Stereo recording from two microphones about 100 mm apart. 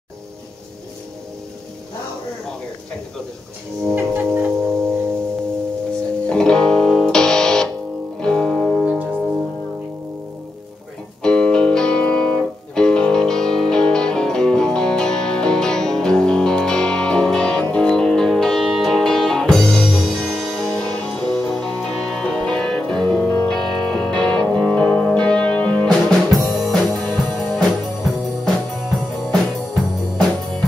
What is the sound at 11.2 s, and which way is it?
Music, 10° left (ahead or behind).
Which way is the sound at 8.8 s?
15° right (ahead or behind).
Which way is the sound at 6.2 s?
5° left (ahead or behind).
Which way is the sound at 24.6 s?
10° left (ahead or behind).